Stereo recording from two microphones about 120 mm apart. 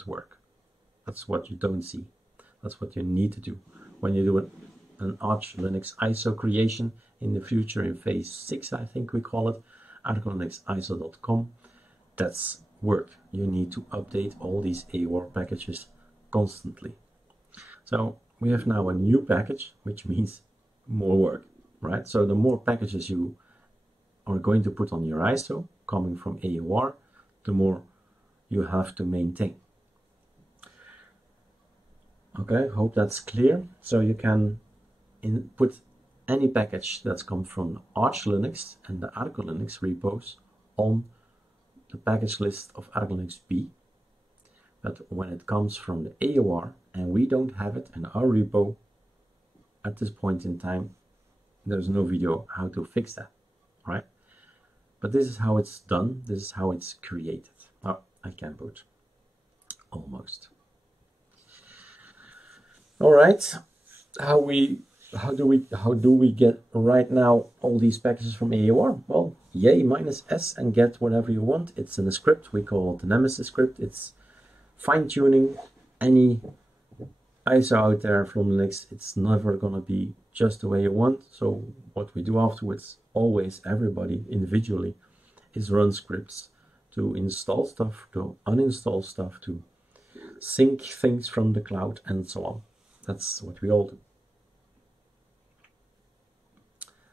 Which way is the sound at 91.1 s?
Centre (ahead or behind).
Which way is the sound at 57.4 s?
15° right (ahead or behind).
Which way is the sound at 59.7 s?
20° right (ahead or behind).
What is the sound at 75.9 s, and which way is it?
Speech, 20° right (ahead or behind).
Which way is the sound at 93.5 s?
20° right (ahead or behind).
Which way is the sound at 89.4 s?
15° right (ahead or behind).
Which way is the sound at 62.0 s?
10° right (ahead or behind).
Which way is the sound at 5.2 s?
25° right (ahead or behind).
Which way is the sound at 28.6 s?
20° right (ahead or behind).